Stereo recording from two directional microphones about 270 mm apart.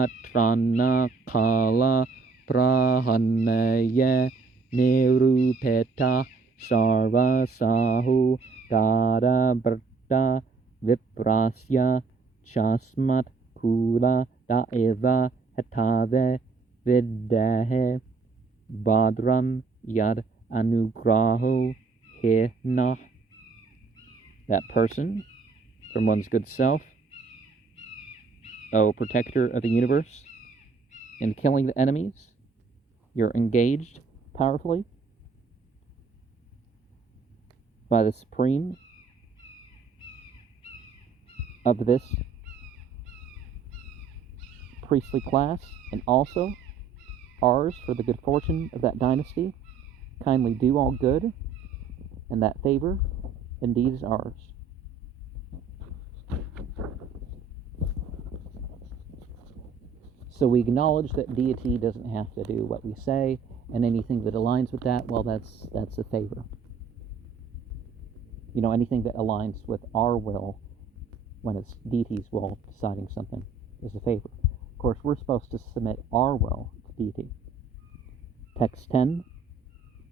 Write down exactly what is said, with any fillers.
Trana Kala Prahanaya Nirupeta Sarva Sahu Dada Brta Viprasya Chasmat Kula Daeva Hatave Vidahe Badram Yad Anugraho Hena. That person, from one's good self, O protector of the universe, in killing the enemies, you're engaged powerfully by the Supreme of this priestly class, and also ours for the good fortune of that dynasty. Kindly do all good, and that favor indeed is ours. So we acknowledge that deity doesn't have to do what we say, and anything that aligns with that, well, that's that's a favor. You know, anything that aligns with our will, when it's deity's will deciding something, is a favor. Of course, we're supposed to submit our will to deity. Text ten.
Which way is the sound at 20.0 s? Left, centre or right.
Left.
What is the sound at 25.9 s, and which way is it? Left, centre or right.
Speech, left.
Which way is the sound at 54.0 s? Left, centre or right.
Left.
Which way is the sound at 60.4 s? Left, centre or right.
Left.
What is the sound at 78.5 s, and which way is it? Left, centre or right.
Speech, left.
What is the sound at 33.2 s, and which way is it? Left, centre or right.
Speech, left.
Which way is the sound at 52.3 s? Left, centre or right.
Left.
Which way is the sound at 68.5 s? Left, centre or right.
Left.